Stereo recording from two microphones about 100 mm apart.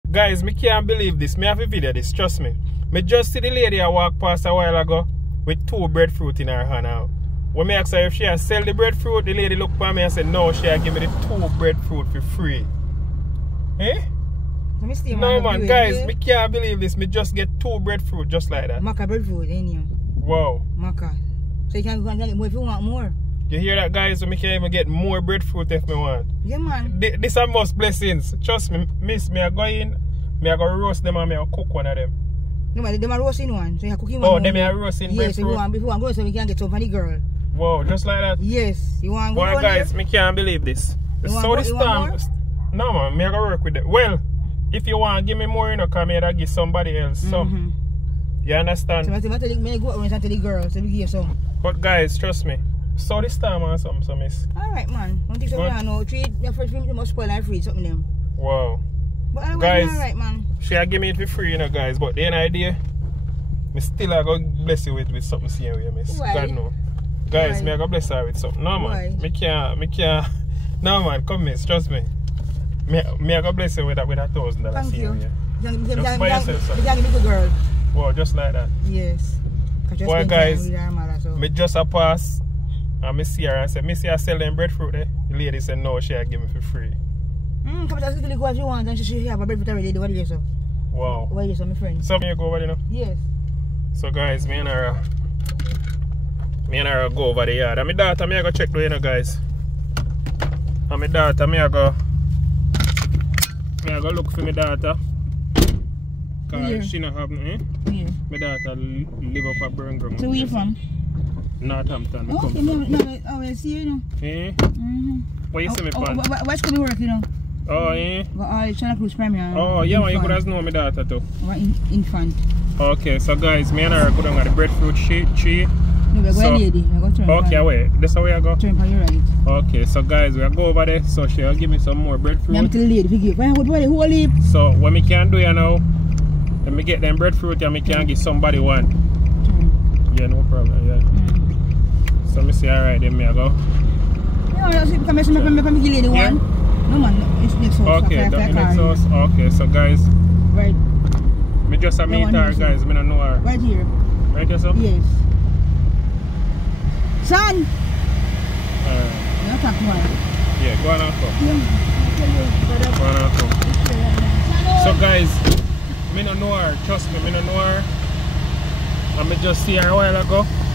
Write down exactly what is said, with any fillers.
Guys, me can't believe this. Me have a video this, trust me. Me just see the lady I walked past a while ago with two breadfruit in her hand now. When me asked her if she had sell the breadfruit, the lady looked at me and said no, she had give me the two breadfruit for free. Eh? No man, guys, yeah. Me can't believe this. Me just get two breadfruit just like that. Maca breadfruit, anyhow. Wow. Maca. So you can get more if you want more. You hear that, guys? So me can even get more breadfruit if me want. Yeah, man. This, this are most blessings. Trust me, miss, me I go in, me I go roast them and me I cook one of them. No, but them are roasting one. So you cooking one. Oh, them are roasting breadfruit. Yes, if you want, if you want to go so we can get some for the girl. Wow, just like that? Yes. You want to go on guys, there? Me can't believe this. So this time, no man, me I go work with it. Well, if you want, give me more, you know, because I give somebody else some. Mm-hmm. You understand? So I tell me go around and tell the girl, so we give you some. But guys, trust me. So this time on some, so miss. Alright man. Don't think so I know. Treat your first film must spoil and free something them. Wow. But anyway, guys, alright man. She a give me it for free, you know guys, but the end idea, me still I go bless you with, with something same way, miss. Why? God no. Guys, Why? me I go bless her with something. No man. Why? Me can't me can't no man, come miss, trust me. Me, me I go bless you with that with a thousand dollars. Thank you. Yeah. Just you, buy yourself something. You give me the girl. Wow, just like that. Yes. Boy guys, her, so. Me just a pass. And I see her and said, I see her sell them breadfruit there. The lady said, no, she had give me for free. Hmm, come on, go if you want and she, she have a breadfruit already. What do you say? Wow. What do you say, my friend? So, me go over there, you know? Yes. So, guys, me and her, me and her go over the yard. And my daughter, me I go check the, you know, guys. And my daughter, me I go, me I go look for my daughter. Because yeah. she not have nothing. Yeah. My daughter live up at Birmingham. So, where you from? Northampton. Oh, okay, no, no, oh, I see you know. Eh? Mm-hmm. What you oh, see me, pan? Oh, what's going to work, you know? Oh, eh? But I trying to cruise premier. Oh, yeah, man, you could have known my daughter too. What in, infant. Okay, so guys, me and her go down at the breadfruit tree. No, we're so, going lady. We're going to turn. Okay, pan. Wait. That's how we go? Turn pan, you're right. Okay, so guys, we'll go over there. So she'll give me some more breadfruit. I'm telling the lady, if you give. Why would you hold it? So, what we can do, you know, let me get them breadfruit and we can give somebody one. Turn. Yeah, no problem, yeah. Mm. So I see alright then me I go. Yeah, that's it. Come here, come here, come here, one. No man, it's next house. Okay, the next house. Okay, so guys. Right. Me just a meet her guys, me don't know her. Right here. Right here, so? Yes. Son! Alright. You talk to her. Yeah, go on and come. Go on and come. So guys, me don't know her, trust me, me don't know her. And me just see her a while ago.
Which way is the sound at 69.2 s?
5° left (ahead or behind).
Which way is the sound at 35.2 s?
15° left (ahead or behind).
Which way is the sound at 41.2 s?
20° left (ahead or behind).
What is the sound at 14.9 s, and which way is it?
Speech, 15° left (ahead or behind).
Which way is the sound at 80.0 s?
20° left (ahead or behind).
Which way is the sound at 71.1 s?
15° left (ahead or behind).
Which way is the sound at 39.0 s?
15° left (ahead or behind).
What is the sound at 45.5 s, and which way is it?
Speech, 25° left (ahead or behind).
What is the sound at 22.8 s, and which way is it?
Speech, 25° left (ahead or behind).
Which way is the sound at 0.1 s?
20° left (ahead or behind).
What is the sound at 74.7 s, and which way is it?
Speech, 30° left (ahead or behind).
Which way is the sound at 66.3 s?
5° left (ahead or behind).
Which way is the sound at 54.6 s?
20° left (ahead or behind).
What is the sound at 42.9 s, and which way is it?
Speech, 15° left (ahead or behind).